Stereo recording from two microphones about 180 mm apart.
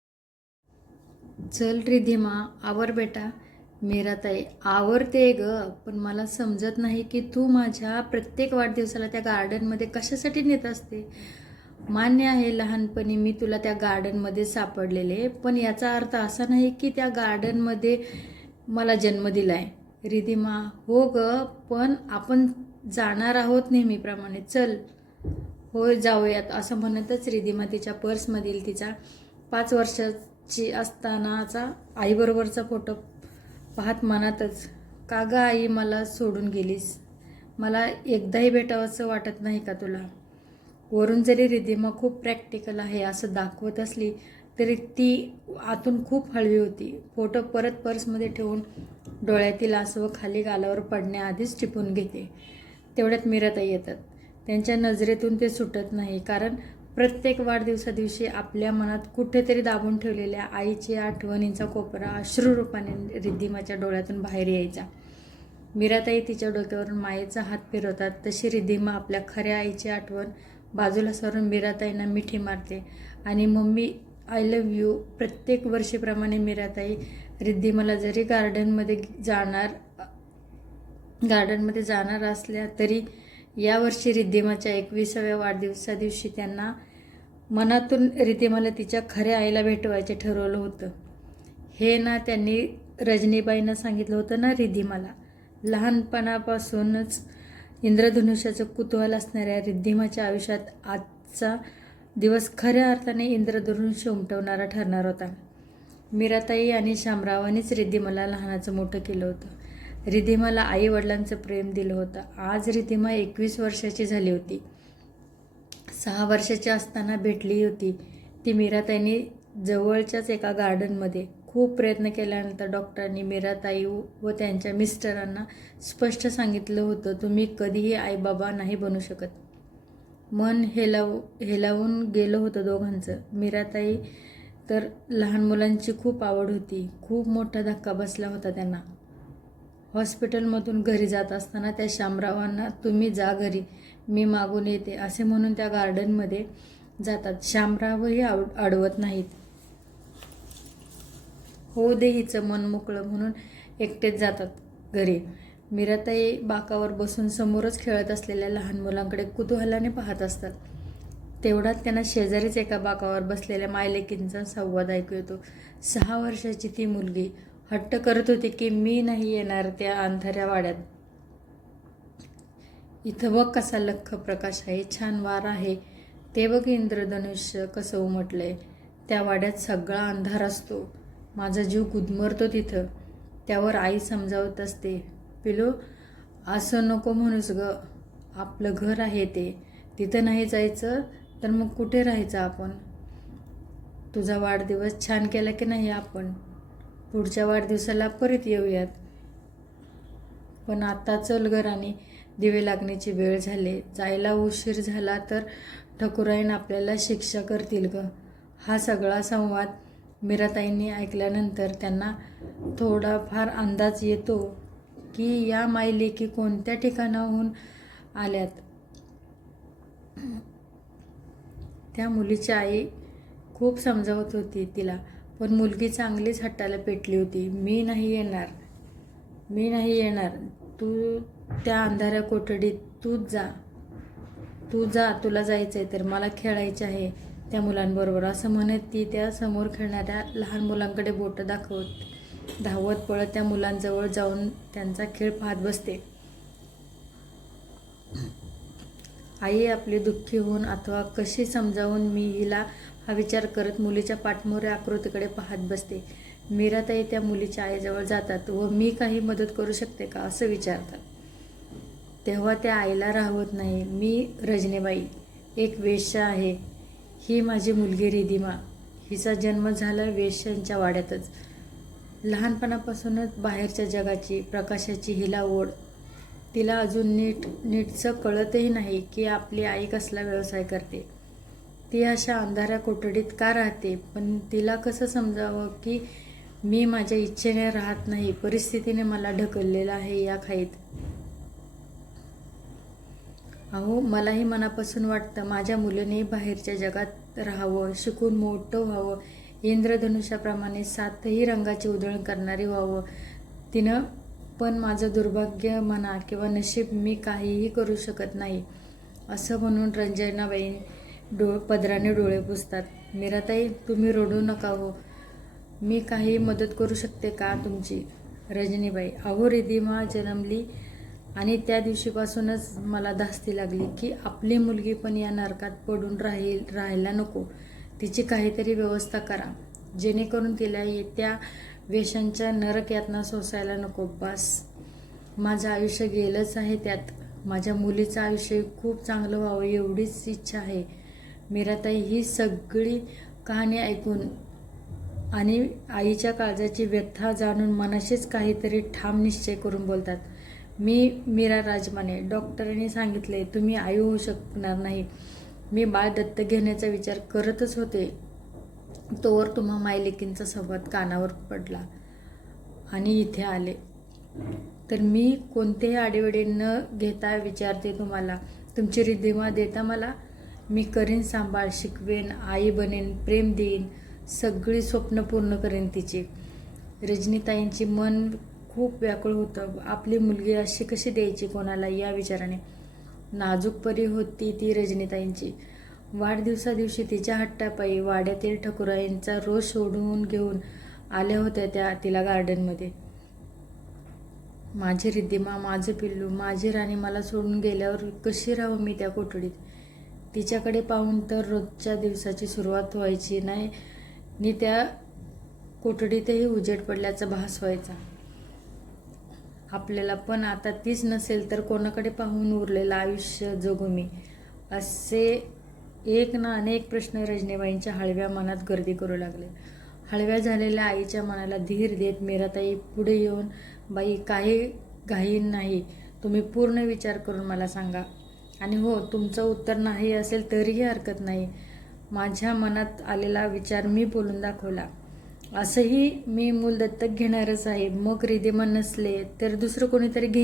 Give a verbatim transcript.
चल रिधिमा, आवर बेटा. मीराताई, आवरते ग, पण मला समजत नाही की तू माझ्या प्रत्येक वाढदिवसाला त्या गार्डनमध्ये कशासाठी नेत असते. मान्य आहे लहानपणी मी तुला त्या गार्डनमध्ये सापडलेले, पण याचा अर्थ असा नाही की त्या गार्डनमध्ये मला जन्म दिला आहे. रिधिमा, हो ग, पण आपण जाणार आहोत नेहमीप्रमाणे, चल. होय जाऊयात, असं म्हणतच रिधिमा तिच्या पर्समधील तिचा पाच वर्षाची असतानाचा आईबरोबरचा फोटो पाहत मनातच, का ग आई मला सोडून गेलीस, मला एकदाही भेटावंसं वाटत नाही का तुला. वरून जरी रिधिमा खूप प्रॅक्टिकल आहे असं दाखवत असली तरी ती आतून खूप हळवी होती. फोटो परत पर्समध्ये ठेवून डोळ्यातील आसव खाली गालावर पडण्याआधीच टिपून घेते. तेवढ्यात मीराताई येतात. त्यांच्या नजरेतून ते सुटत नाही, कारण प्रत्येक वाढदिवसा दिवशी आपल्या मनात कुठेतरी दाबून ठेवलेल्या आईच्या आठवणींचा कोपरा अश्रुरूपाने रिधिमाच्या डोळ्यातून बाहेर यायचा. मीराताई तिच्या डोक्यावरून मायेचा हात फिरवतात तशी रिधिमा आपल्या खऱ्या आईची आठवण बाजूला सारून मीराताईंना मिठी मारते आणि मम्मी आय लव्ह यू. प्रत्येक वर्षीप्रमाणे मीराताई रिधिमाला जरी गार्डनमध्ये जाणार गार्डनमध्ये जाणार असल्या तरी यावर्षी रिधिमाच्या एकविसाव्या वाढदिवसा दिवशी त्यांना मनातून रिधिमाला तिच्या खऱ्या आईला भेटवायचे ठरवलं होतं. हे ना त्यांनी रजनीबाईंना सांगितलं होतं ना रिधिमाला. लहानपणापासूनच इंद्रधनुष्याचं कुतूहल असणाऱ्या रिधिमाच्या आयुष्यात आजचा दिवस खऱ्या अर्थाने इंद्रधनुष्य उमटवणारा ठरणार होता. मीराताई आणि शामरावांनीच रिधिमाला लहानाचं मोठं केलं होतं. रिधिमाला आई वडिलांचं प्रेम दिलं होतं. आज रिधिमा एकवीस वर्षाची झाली होती. सहा वर्षाची असताना भेटली होती ती मीराताईंनी जवळच्याच एका गार्डनमध्ये. खूप प्रयत्न केल्यानंतर डॉक्टरांनी मीराताई व त्यांच्या मिस्टरांना स्पष्ट सांगितलं होतं, तुम्ही कधीही आईबाबा नाही बनू शकत. मन हेलाव हेलावून गेलं होतं दोघांचं. मीराताई तर लहान मुलांची खूप आवड होती. खूप मोठा धक्का बसला होता त्यांना. हॉस्पिटलमधून घरी जात असताना त्या शामरावांना तुम्ही जा घरी, मी मागून येते असे म्हणून त्या गार्डनमध्ये जातात. शामरावही आव अडवत नाहीत. हो दे हिचं मन मोकळं म्हणून एकटेच जातात घरी. मीराताई बाकावर बसून समोरच खेळत असलेल्या लहान मुलांकडे कुतूहलाने पाहत असतात. तेवढ्यात त्यांना शेजारीच एका बाकावर बसलेल्या मायलेकींचा संवाद ऐकू येतो. सहा वर्षाची ती मुलगी हट्ट करत होती की मी नाही येणार त्या अंधाऱ्या वाड्यात. इथं बघ कसा लख्ख प्रकाश आहे, छान वार आहे, ते बघ इंद्रधनुष्य कसं उमटलंय. त्या वाड्यात सगळा अंधार असतो, माझा जीव गुदमरतो तिथं. त्यावर आई समजावत असते, पिलो असं नको म्हणूस ग, आपलं घर आहे ते, तिथं नाही जायचं तर मग कुठे राहायचं आपण. तुझा वाढदिवस छान केला की नाही आपण, पुढच्या वाढदिवसाला परत येऊयात. पण आता चल घराने, दिवे लागण्याची वेळ झाली, जायला उशीर झाला तर ठकुराईन आपल्याला शिक्षा करतील ग. हा सगळा संवाद मीराताईंनी ऐकल्यानंतर त्यांना थोडाफार अंदाज येतो की या मायलेकी कोणत्या ठिकाणाहून आल्यात. त्या मुलीची आई खूप समजावत होती तिला, पण मुलगी चांगलीच हट्टाला पेटली होती. मी नाही येणार, मी नाही येणार, तू त्या अंधाऱ्या कोठडीत तूच जा, तू जा, तुला जायचं आहे तर, मला खेळायचं आहे त्या मुलांबरोबर, असं म्हणत ती त्या समोर खेळणाऱ्या लहान मुलांकडे बोटं दाखवत धावत पळत त्या मुलांजवळ जाऊन त्यांचा खेळ पाहत बसते. आई आपली दुःखी होऊन अथवा कशी समजावून मी हिला हा विचार करत मुलीच्या पाठमोऱ्या आकृतीकडे पाहत बसते. मीराताई त्या मुलीच्या आईजवळ जातात व मी काही मदत करू शकते का असं विचारतात. तेव्हा त्या आईला राहवत नाही. मी रजनीबाई, एक वेश्या आहे. ही माझी मुलगी रिधिमा. हिचा जन्म झाला वेश्यांच्या वाड्यातच. लहानपणापासूनच बाहेरच्या जगाची प्रकाशाची हिला ओढ. तिला अजून नीट नीटचं कळतही नाही की आपली आई कसला व्यवसाय करते. ती अशा अंधाऱ्या कोठडीत का राहते, पण तिला कसं समजावं की मी माझ्या इच्छेने राहत नाही, परिस्थितीने मला ढकललेलं आहे या खाईत. अहो, मलाही मनापासून वाटतं माझ्या मुलीने बाहेरच्या जगात राहावं, शिकून मोठं व्हावं, इंद्रधनुष्याप्रमाणे सातही रंगाची उधळण करणारी व्हावं तिनं. पण माझं दुर्भाग्य म्हणा किंवा नशीब, मी काहीही करू शकत नाही असं म्हणून रंजनाबाई डोळ पदराने डोळे पुसतात. मीराताई, तुम्ही रडू नका हो, मी काही मदत करू शकते का तुमची? रजनीबाई, अहो रिधिमा जन्मली आणि त्या दिवशीपासूनच मला धास्ती लागली की आपली मुलगी पण या नरकात पडून राहील राहायला नको. तिची काहीतरी व्यवस्था करा जेणेकरून तिला त्या वेशांच्या नरक यातना सोसायला नको. बस, माझं आयुष्य गेलंच आहे त्यात. माझ्या मुलीचं आयुष्य खूप चांगलं व्हावं एवढीच इच्छा आहे. मीराताई, ही सगळी कहाणी ऐकून आणि आईच्या काळजाची व्यथा जाणून मनाशीच काहीतरी ठाम निश्चय करून बोलतात. मी मीरा राजमाने, डॉक्टरांनी सांगितले तुम्ही आई होऊ शकणार नाही. मी बाळ दत्तक घेण्याचा विचार करतच होते तोवर तुम्हा मायलेकींचा संवाद कानावर पडला आणि इथे आले. तर मी कोणतेही आडेवेडे न घेता विचारते तुम्हाला, तुमची रिधिमा देता मला? मी करीन सांभाळ, शिकवेन, आई बनेन, प्रेम देईन, सगळी स्वप्न पूर्ण करेन तिची. रजनीताईंची मन खूप व्याकुळ होतं. आपली मुलगी अशी कशी द्यायची कोणाला या विचाराने. नाजूक परी होती ती रजनीताईंची. वाढदिवसादिवशी तिच्या हट्टापायी वाड्यातील ठकुराईंचा रोज सोडून घेऊन आल्या होत्या त्या तिला गार्डनमध्ये. माझी रिधिमा, माझं पिल्लू, माझी राणी मला सोडून गेल्यावर कशी राहू मी त्या कोठडीत. तिच्याकडे पाहून तर रोजच्या दिवसाची सुरुवात व्हायची नाही नि त्या कोठडीतही उजेड पडल्याचा भास व्हायचा आपल्याला. पण आता तीच नसेल तर कोणाकडे पाहून उरलेलं आयुष्य जगू मी, असे एक ना अनेक प्रश्न रजनीबाईंच्या हळव्या मनात गर्दी करू लागले. हळव्या झालेल्या आईच्या मनाला धीर देत मीराताई पुढे येऊन, बाई काही घाई नाही, तुम्ही पूर्ण विचार करून मला सांगा. आणि हो, तुमचं उत्तर नाही असेल तरीही हरकत नाही. माझ्या मनात आलेला विचार मी बोलून दाखवला. असंही मी मूल दत्तक घेणारच आहे. मग रिधिमा नसले तर दुसरं कोणीतरी घे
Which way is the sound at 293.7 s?
20° left (ahead or behind).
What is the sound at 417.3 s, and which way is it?
A woman's voice, 15° left (ahead or behind).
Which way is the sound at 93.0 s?
15° left (ahead or behind).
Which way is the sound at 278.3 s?
15° left (ahead or behind).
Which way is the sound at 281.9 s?
15° left (ahead or behind).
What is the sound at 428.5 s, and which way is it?
A woman's voice, 15° left (ahead or behind).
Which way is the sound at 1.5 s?
20° left (ahead or behind).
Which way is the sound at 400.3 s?
20° left (ahead or behind).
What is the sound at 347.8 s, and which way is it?
A woman's voice, 15° left (ahead or behind).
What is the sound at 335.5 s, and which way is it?
A woman's voice, 20° left (ahead or behind).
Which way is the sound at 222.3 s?
15° left (ahead or behind).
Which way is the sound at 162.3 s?
15° left (ahead or behind).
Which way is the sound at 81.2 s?
20° left (ahead or behind).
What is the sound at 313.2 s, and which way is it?
A woman's voice, 15° left (ahead or behind).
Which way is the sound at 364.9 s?
20° left (ahead or behind).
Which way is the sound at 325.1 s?
15° left (ahead or behind).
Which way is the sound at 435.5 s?
15° left (ahead or behind).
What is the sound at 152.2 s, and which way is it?
A woman's voice, 15° left (ahead or behind).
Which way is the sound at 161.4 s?
15° left (ahead or behind).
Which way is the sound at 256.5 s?
20° left (ahead or behind).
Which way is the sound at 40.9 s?
15° left (ahead or behind).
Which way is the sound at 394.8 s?
15° left (ahead or behind).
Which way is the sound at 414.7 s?
15° left (ahead or behind).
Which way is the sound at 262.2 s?
15° left (ahead or behind).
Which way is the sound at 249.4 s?
15° left (ahead or behind).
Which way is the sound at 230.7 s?
20° left (ahead or behind).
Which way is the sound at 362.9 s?
20° left (ahead or behind).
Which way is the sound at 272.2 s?
15° left (ahead or behind).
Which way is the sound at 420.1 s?
20° left (ahead or behind).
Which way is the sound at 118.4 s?
20° left (ahead or behind).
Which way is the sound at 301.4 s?
20° left (ahead or behind).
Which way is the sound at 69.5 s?
20° left (ahead or behind).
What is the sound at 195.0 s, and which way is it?
A woman's voice, 20° left (ahead or behind).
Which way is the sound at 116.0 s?
15° left (ahead or behind).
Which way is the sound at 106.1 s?
15° left (ahead or behind).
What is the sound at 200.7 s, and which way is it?
A woman's voice, 20° left (ahead or behind).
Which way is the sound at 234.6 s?
20° left (ahead or behind).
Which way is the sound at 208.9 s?
20° left (ahead or behind).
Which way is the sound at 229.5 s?
15° left (ahead or behind).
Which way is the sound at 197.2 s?
20° left (ahead or behind).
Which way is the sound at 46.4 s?
20° left (ahead or behind).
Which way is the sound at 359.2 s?
20° left (ahead or behind).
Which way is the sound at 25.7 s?
20° left (ahead or behind).